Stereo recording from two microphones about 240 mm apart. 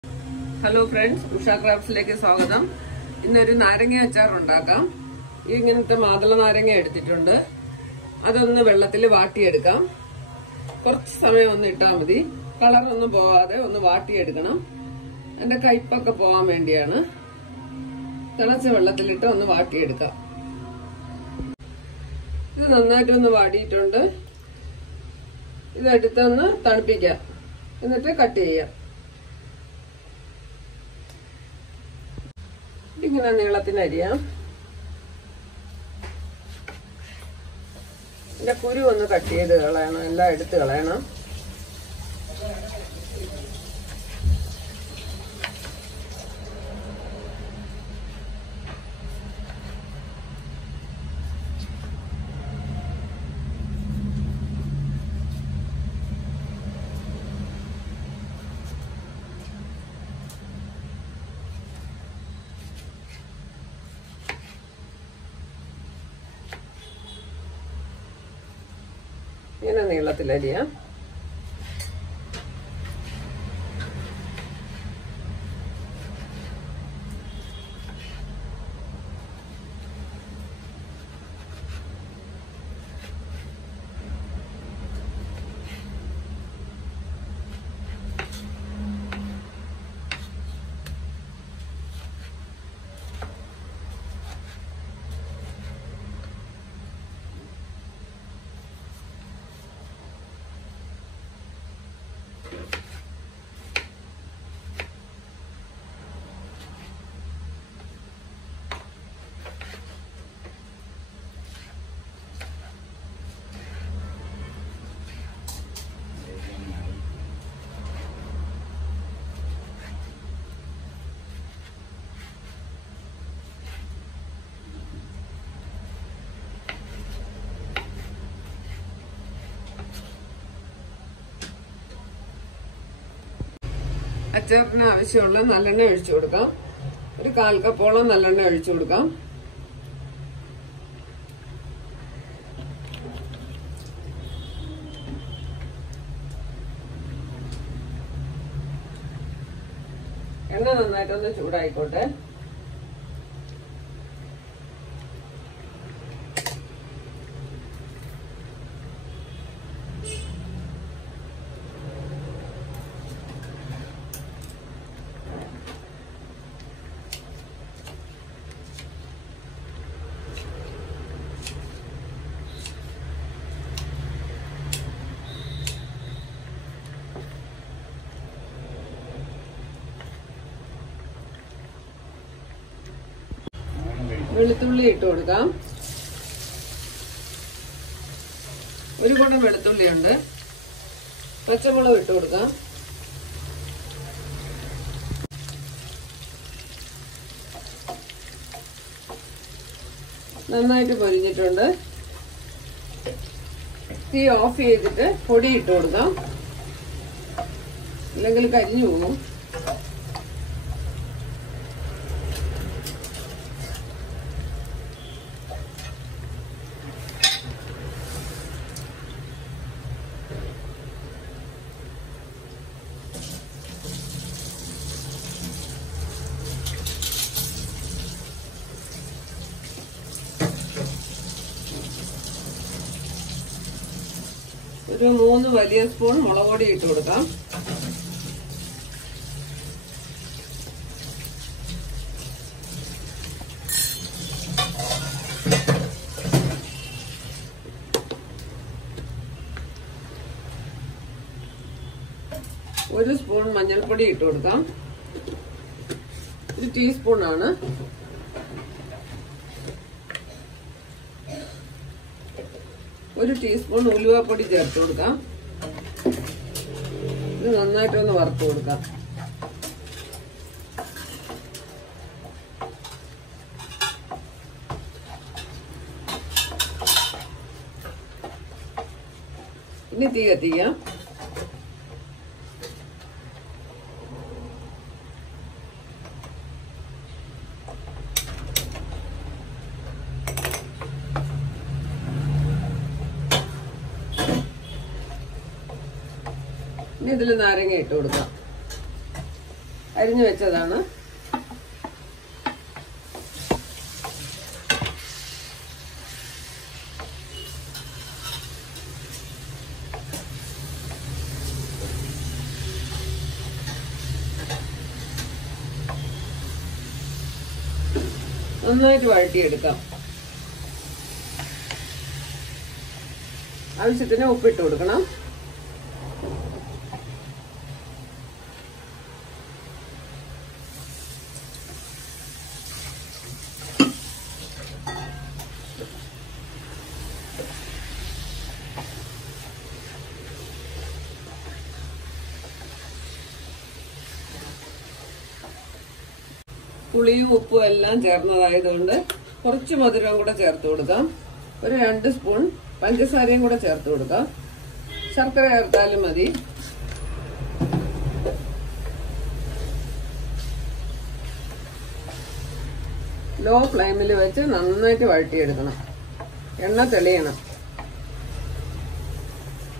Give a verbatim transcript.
Hello friends, Usha ക്രാഫ്റ്റ്സിലേക്ക് സ്വാഗതം. ഇന്നൊരു നാരങ്ങ അച്ചാർ ഉണ്ടാക്കാം. ഇങ്ങനത്തെ മാതള നാരങ്ങ എടുത്തിട്ടുണ്ട്. അതൊന്ന് വെള്ളത്തിൽ വാട്ടിയെടുക്കാം. കുറച്ച് സമയം ഒന്ന് ഇട്ടാൽ മതി. കളറൊന്നും പോവാതെ ഒന്ന് വാട്ടിയെടുക്കണം. അതിന്റെ കയ്പൊക്കെ പോകാൻ വേണ്ടിയാണ്. തിളച്ച വെള്ളത്തിലിട്ട് ഒന്ന് വാട്ടിയെടുക്കാം. ഇത് നന്നായിട്ടൊന്ന് വാടിയിട്ടുണ്ട്. ഇതെടുത്തൊന്ന് തണുപ്പിക്കാം. എന്നിട്ട് കട്ട് ചെയ്യാം. ഇങ്ങനെ നീളത്തിനരിയാം. ഇതിന്റെ കുരു ഒന്ന് കട്ട് ചെയ്ത് കളയണം. എല്ലാം എടുത്ത് കളയണം. ഇങ്ങനെ നീളത്തിലരിയാം. അച്ചാറിന് ആവശ്യമുള്ള നല്ലെണ്ണ ഒഴിച്ചു കൊടുക്കാം. ഒരു കാൽ കപ്പോളം നല്ലെണ്ണ ഒഴിച്ചു കൊടുക്കാം. എണ്ണ നന്നായിട്ടൊന്ന് ചൂടായിക്കോട്ടെ. വെളുത്തുള്ളി ഇട്ട് കൊടുക്കാം. ഒരു കൂട്ടം വെളുത്തുള്ളി ഉണ്ട്. പച്ചമുളക് ഇട്ട് കൊടുക്കാം. നന്നായിട്ട് പൊരിഞ്ഞിട്ടുണ്ട്. തീ ഓഫ് ചെയ്തിട്ട് പൊടി ഇട്ട് കൊടുക്കാം, അല്ലെങ്കിൽ കരിഞ്ഞു പോകും. ഒരു മൂന്ന് വലിയ സ്പൂൺ മുളക് പൊടി ഇട്ട് കൊടുക്കാം. ഒരു സ്പൂൺ മഞ്ഞൾപ്പൊടി ഇട്ട് കൊടുക്കാം. ഒരു ടീസ്പൂണാണ്. ഒരു ടീസ്പൂൺ ഉലുവാപ്പൊടി ചേർത്ത് കൊടുക്കാം. ഇത് നന്നായിട്ടൊന്ന് വറുത്ത് കൊടുക്കാം. ഇനി തീ കത്തിക്കാം. ഇനി ഇതിൽ നാരങ്ങ ഇട്ട് കൊടുക്കാം. അരിഞ്ഞു വെച്ചതാണ്. നന്നായിട്ട് വഴറ്റിയെടുക്കാം. ആവശ്യത്തിന് ഉപ്പിട്ട് കൊടുക്കണം. പുളിയും ഉപ്പും എല്ലാം ചേർന്നതായതുകൊണ്ട് കുറച്ച് മധുരം കൂടെ ചേർത്ത് കൊടുക്കാം. ഒരു രണ്ട് സ്പൂൺ പഞ്ചസാരയും കൂടെ ചേർത്ത് കൊടുക്കാം. ശർക്കര ചേർത്താലും മതി. ലോ ഫ്ലെയിമിൽ വെച്ച് നന്നായിട്ട് വഴറ്റിയെടുക്കണം. എണ്ണ തെളിയണം.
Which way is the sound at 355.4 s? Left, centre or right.
Right.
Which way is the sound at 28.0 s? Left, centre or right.
Right.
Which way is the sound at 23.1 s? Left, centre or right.
Right.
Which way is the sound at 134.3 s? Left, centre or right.
Right.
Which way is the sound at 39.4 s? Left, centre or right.
Centre.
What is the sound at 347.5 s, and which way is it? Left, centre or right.
A man's voice, right.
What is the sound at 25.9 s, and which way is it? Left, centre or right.
Speech, right.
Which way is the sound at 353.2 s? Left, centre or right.
Right.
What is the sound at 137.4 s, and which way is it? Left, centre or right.
Speech, right.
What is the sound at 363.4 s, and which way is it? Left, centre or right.
Speech, right.